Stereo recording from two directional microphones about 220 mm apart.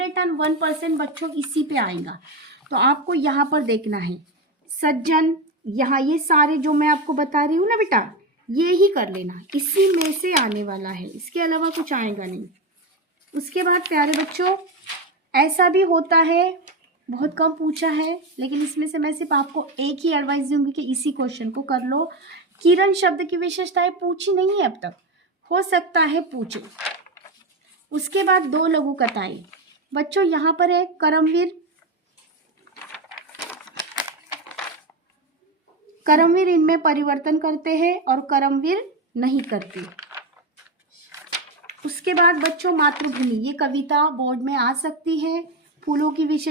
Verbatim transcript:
And one percent बच्चों इसी पे आएगा। तो आपको यहाँ पर देखना है सज्जन, यहाँ ये सारे जो मैं आपको बता रही हूँ ना बेटा, ये ही कर लेना, इसी में से आने वाला है, इसके अलावा कुछ आएगा नहीं। उसके बाद प्यारे बच्चों ऐसा भी होता है, बहुत कम पूछा है, लेकिन इसमें से मैं सिर्फ आपको एक ही एडवाइस दूंगी कि इसी क्वेश्चन को कर लो। किरण शब्द की विशेषताएं पूछी नहीं है अब तक, हो सकता है पूछे। उसके बाद दो लघु कथाएं बच्चों, यहाँ पर है करमवीर, करमवीर इनमें परिवर्तन करते हैं और करमवीर नहीं करते। उसके बाद बच्चों मातृभूमि, ये कविता बोर्ड में आ सकती है। फूलों की विशेष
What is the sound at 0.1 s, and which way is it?
A woman's voice, 50° right (ahead or behind).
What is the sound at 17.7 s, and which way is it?
A woman's voice, 50° right (ahead or behind).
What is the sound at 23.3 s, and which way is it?
Speech, 55° right (ahead or behind).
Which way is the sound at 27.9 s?
50° right (ahead or behind).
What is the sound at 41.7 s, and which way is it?
Speech, 45° right (ahead or behind).